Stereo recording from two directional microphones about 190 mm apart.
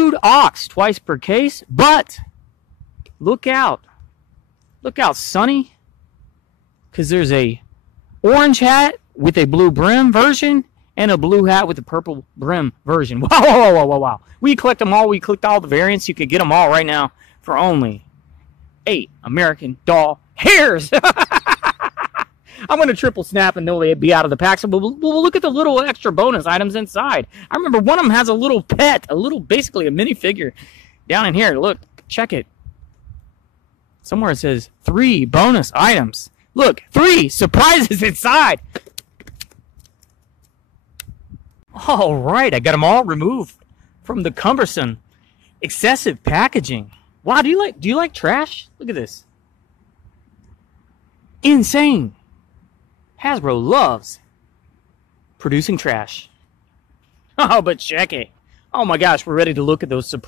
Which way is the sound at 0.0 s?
25° left (ahead or behind).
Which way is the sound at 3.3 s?
10° left (ahead or behind).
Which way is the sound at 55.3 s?
20° left (ahead or behind).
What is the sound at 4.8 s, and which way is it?
Speech, 5° left (ahead or behind).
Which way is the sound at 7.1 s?
35° left (ahead or behind).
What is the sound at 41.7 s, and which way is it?
Speech, centre (ahead or behind).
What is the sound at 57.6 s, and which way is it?
Speech, 5° left (ahead or behind).